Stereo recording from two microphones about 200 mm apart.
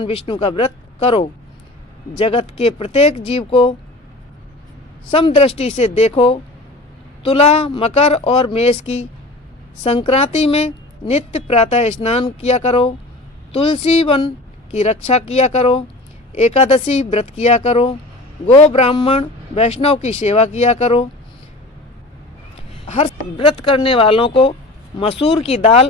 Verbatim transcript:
विष्णु का व्रत करो। जगत के प्रत्येक जीव को समदृष्टि से देखो। तुला, मकर और मेष की संक्रांति में नित्य प्रातः स्नान किया करो। तुलसी वन की रक्षा किया करो। एकादशी व्रत किया करो। गो ब्राह्मण वैष्णव की सेवा किया करो। हर व्रत करने वालों को मसूर की दाल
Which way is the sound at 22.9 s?
35° left (ahead or behind).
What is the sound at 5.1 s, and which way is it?
A woman's voice, 30° left (ahead or behind).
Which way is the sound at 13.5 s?
30° left (ahead or behind).